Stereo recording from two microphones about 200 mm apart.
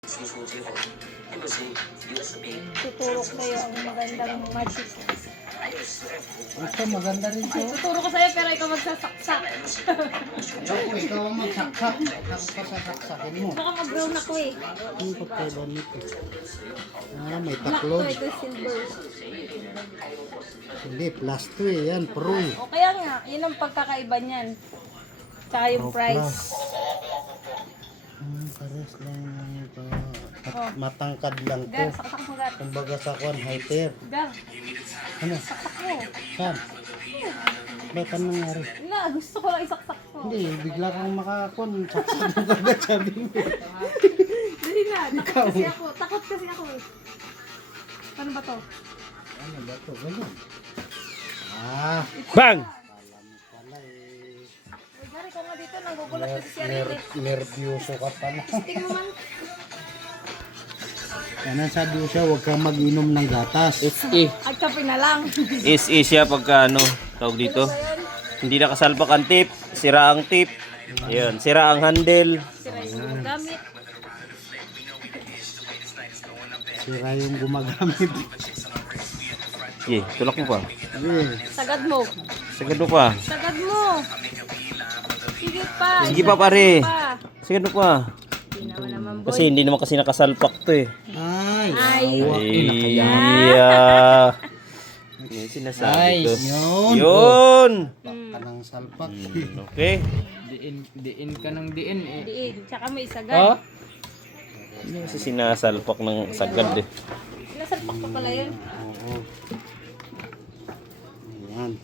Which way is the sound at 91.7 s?
20° left (ahead or behind).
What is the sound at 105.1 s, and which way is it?
A man's voice, 10° left (ahead or behind).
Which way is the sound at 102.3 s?
15° left (ahead or behind).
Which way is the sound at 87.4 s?
10° left (ahead or behind).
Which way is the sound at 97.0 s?
10° left (ahead or behind).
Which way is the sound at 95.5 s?
5° left (ahead or behind).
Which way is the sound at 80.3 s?
5° left (ahead or behind).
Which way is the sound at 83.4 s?
20° right (ahead or behind).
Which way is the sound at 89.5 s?
20° left (ahead or behind).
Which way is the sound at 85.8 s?
20° right (ahead or behind).